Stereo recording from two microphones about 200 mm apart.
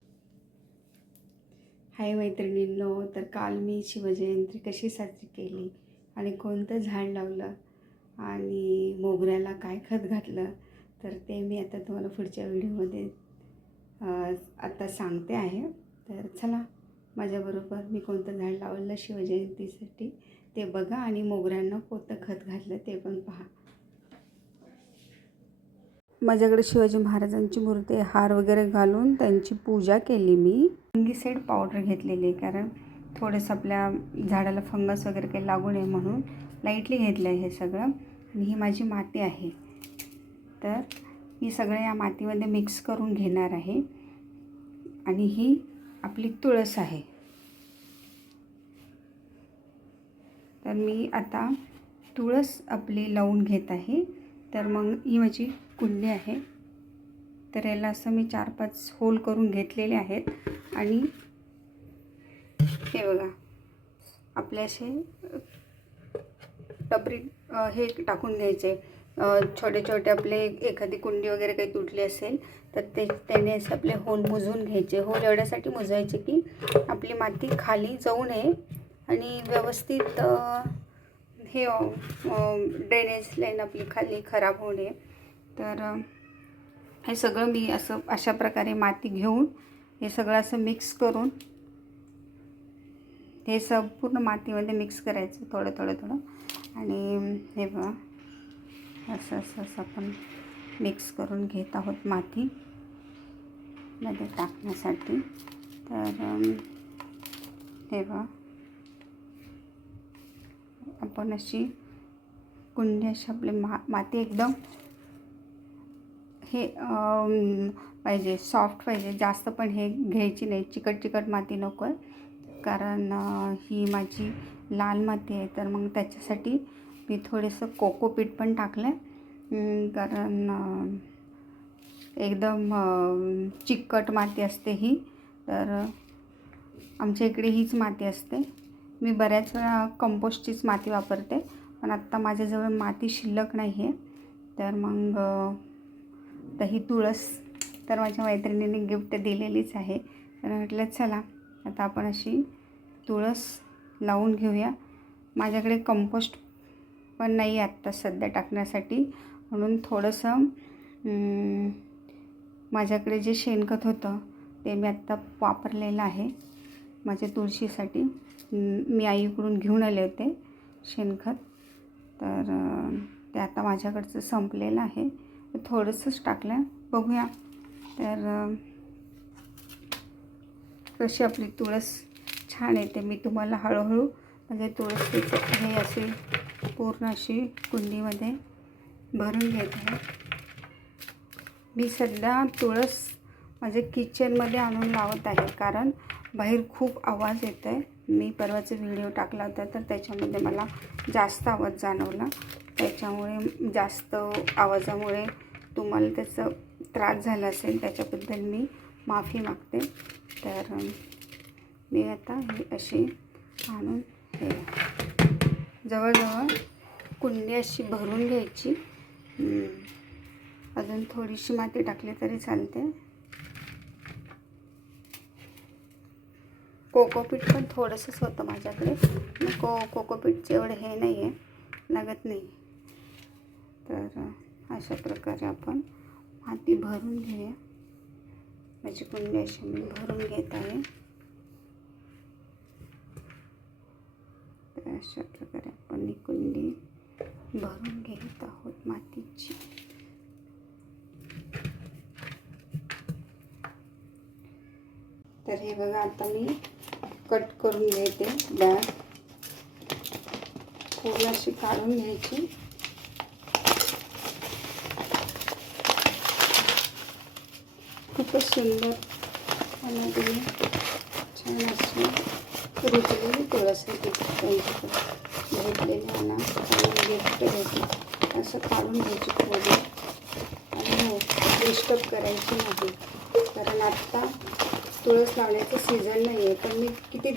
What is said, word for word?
हाय मैत्रिणींनो, तर काल मी शिवजयंती कशी साजरी केली आणि कोणतं झाड लावलं आणि मोगऱ्याला काय खत घातलं तर ते मी आता तुम्हाला पुढच्या व्हिडिओमध्ये आता सांगते आहे. तर चला माझ्याबरोबर मी कोणतं झाड लावलं शिवजयंतीसाठी ते बघा आणि मोगऱ्यांना कोणतं खत घातलं ते पण पहा. माझ्याकडे शिवाजी महाराजांची मूर्ती हार वगैरे घालून त्यांची पूजा केली. मी फंगीसाईड पावडर घेतलेली आहे कारण थोडंसं आपल्या झाडाला फंगस वगैरे काही लागू नये म्हणून लाईटली घेतलं आहे हे सगळं. आणि ही माझी माती आहे तर ही सगळं या मातीमध्ये मिक्स करून घेणार आहे. आणि ही आपली तुळस आहे. तर मी आता तुळस आपली लावून घेत आहे. तर मग ही माझी कुंडी आहे. तर याला असं मी चार पाच होल करून घेतलेले आहेत. आणि हे बघा आपले असे टपरी हे टाकून घ्यायचे. छोटे छोटे आपले एखादी कुंडी वगैरे काही तुटली असेल तर ते त्याने असे आपले होल मोजून घ्यायचे. होल एवढ्यासाठी मोजायचे की आपली माती खाली जाऊ नये आणि व्यवस्थित हे ड्रेनेज लाईन आपली खाली खराब होऊ नये. तर हे सगळं मी असं अशा प्रकारे माती घेऊन हे सगळं असं मिक्स करून हे संपूर्ण मातीमध्ये मिक्स करायचं थोडं थोडं थोडं. आणि हे बघा असं असं असं आपण मिक्स करून घेत आहोत माती मध्ये टाकण्यासाठी. तर हे बघा आपण अशी कुंडी अशी आपली मा माती एकदम हे पाहिजे सॉफ्ट पाहिजे. जास्त पण हे घ्यायची नाही, चिकट चिकट माती नको आहे कारण ही माझी लाल माती आहे. तर मग त्याच्यासाठी मी थोडंसं कोकोपीट पण टाकलं आहे कारण एकदम चिकट माती असते ही. तर आमच्या इकडे हीच माती असते. मी बऱ्याच वेळा कंपोस्टचीच माती वापरते पण आत्ता माझ्याजवळ माती शिल्लक नाही आहे. तर मग तर ही तुळस तर माझ्या मैत्रिणीने गिफ्ट दिलेलीच आहे. तर म्हटलं चला आता आपण अशी तुळस लावून घेऊया. माझ्याकडे कंपोस्ट पण नाही आत्ता सध्या टाकण्यासाठी म्हणून थोडंसं माझ्याकडे जे शेणखत होतं ते मी आत्ता वापरलेलं आहे माझ्या तुळशीसाठी. मी आईकडून घेऊन आले होते शेणखत तर ते आता माझ्याकडचं संपलेलं आहे. थोडंसंच टाकलं बघूया तर कशी आपली तुळस छान येते. मी तुम्हाला हळूहळू म्हणजे तुळशीचं हे असे पूर्ण अशी कुंडीमध्ये भरून घेत आहे. मी सध्या तुळस माझ्या किचनमध्ये आणून लावत आहे कारण बाहेर खूप आवाज येतो आहे. मी परवाचा व्हिडिओ टाकला होता तर त्याच्यामध्ये मला जास्त आवाज जाणवला. त्याच्यामुळे जास्त आवाजामुळे तुम्हाला त्याचा त्रास झाला असेल त्याच्याबद्दल मी माफी मागते. तर मी आता ही अशी आणून हे जवळजवळ कुंडी अशी भरून घ्यायची. अजून थोडीशी माती टाकली तरी चालते. कोकोपीट पण थोडंसंच होतं माझ्याकडे. को कोकोपीटचे एवढं हे नाही आहे लागत नाही. तर अशा प्रकारे आपण माती भरून घेऊया. माझी कुंडी अशी मी भरून घेत आहे. तर अशा प्रकारे आपण ही कुंडी भरून घेत आहोत मातीची. तर हे बघा आता मी कट करून घेते. डाळ पूर्ण अशी काढून घ्यायची. खूपच सुंदर आणि तुम्ही छान अशी रुजलेली तुळस घेतलेली आणा गिफ्ट घेतली असं काढून घ्यायची पूर्ण. आणि हो डिस्टर्ब करायची नाही कारण आत्ता तुळस लावण्याचं सीझन नाही आहे. पण मी किती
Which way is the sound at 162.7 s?
5° left (ahead or behind).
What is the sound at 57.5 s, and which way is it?
Speech, 10° left (ahead or behind).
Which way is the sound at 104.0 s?
Centre (ahead or behind).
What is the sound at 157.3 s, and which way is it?
A woman's voice, 5° left (ahead or behind).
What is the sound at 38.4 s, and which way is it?
Speech, 5° left (ahead or behind).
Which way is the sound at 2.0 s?
10° left (ahead or behind).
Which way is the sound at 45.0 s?
10° left (ahead or behind).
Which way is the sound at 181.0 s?
10° left (ahead or behind).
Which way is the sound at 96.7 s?
10° left (ahead or behind).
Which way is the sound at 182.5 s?
10° left (ahead or behind).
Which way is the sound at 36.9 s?
15° right (ahead or behind).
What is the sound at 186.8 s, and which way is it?
A woman's voice, 10° left (ahead or behind).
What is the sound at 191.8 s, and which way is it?
Speech, 10° left (ahead or behind).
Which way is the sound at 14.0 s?
10° left (ahead or behind).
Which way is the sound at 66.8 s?
10° left (ahead or behind).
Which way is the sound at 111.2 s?
5° left (ahead or behind).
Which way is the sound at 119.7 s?
10° left (ahead or behind).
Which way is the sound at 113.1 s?
10° left (ahead or behind).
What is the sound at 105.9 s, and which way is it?
A woman's voice, 15° left (ahead or behind).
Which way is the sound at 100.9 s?
10° left (ahead or behind).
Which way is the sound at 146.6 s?
10° left (ahead or behind).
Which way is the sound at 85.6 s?
5° left (ahead or behind).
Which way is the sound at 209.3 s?
25° right (ahead or behind).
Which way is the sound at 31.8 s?
15° right (ahead or behind).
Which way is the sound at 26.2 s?
30° right (ahead or behind).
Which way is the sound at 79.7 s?
10° left (ahead or behind).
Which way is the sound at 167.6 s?
10° left (ahead or behind).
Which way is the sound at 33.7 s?
5° left (ahead or behind).